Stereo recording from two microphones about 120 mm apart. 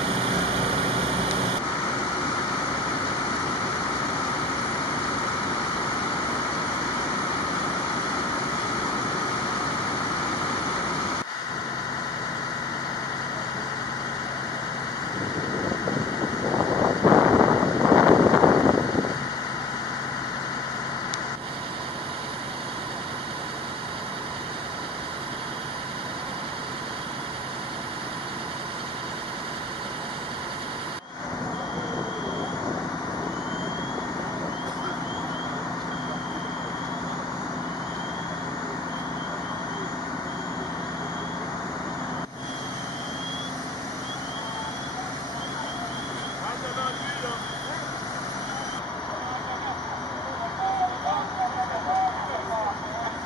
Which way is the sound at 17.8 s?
20° right (ahead or behind).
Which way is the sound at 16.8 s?
15° right (ahead or behind).